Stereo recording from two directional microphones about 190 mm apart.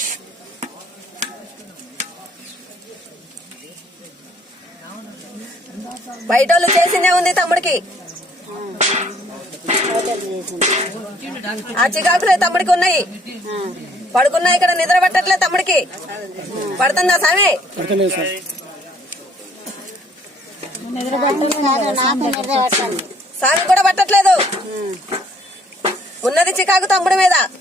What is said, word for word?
బయట వాళ్ళు చేసిందే ఉంది తమ్ముడికి, ఆ చికాకులే తమ్ముడికి ఉన్నాయి. పడుకున్నా ఇక్కడ నిద్ర పట్టట్లే తమ్ముడికి. పడుతుందా స్వామి? స్వామి కూడా పట్టట్లేదు. ఉన్నది చికాకు తమ్ముడి మీద.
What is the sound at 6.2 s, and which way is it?
Speech, 5° left (ahead or behind).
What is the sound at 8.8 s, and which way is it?
Whip, 35° right (ahead or behind).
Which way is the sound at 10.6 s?
35° right (ahead or behind).